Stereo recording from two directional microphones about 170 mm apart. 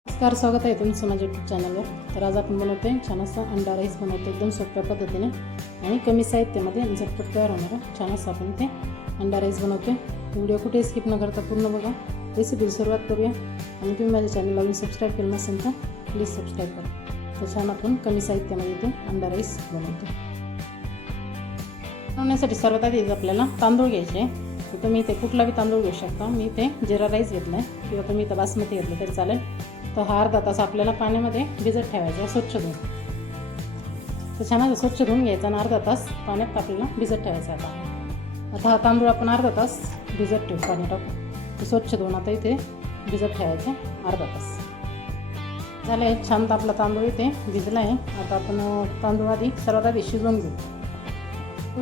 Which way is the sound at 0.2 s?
35° left (ahead or behind).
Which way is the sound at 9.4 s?
40° left (ahead or behind).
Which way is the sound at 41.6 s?
40° left (ahead or behind).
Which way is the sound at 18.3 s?
35° left (ahead or behind).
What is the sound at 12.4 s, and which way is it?
A woman's voice, 35° left (ahead or behind).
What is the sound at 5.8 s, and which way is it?
Speech, 40° left (ahead or behind).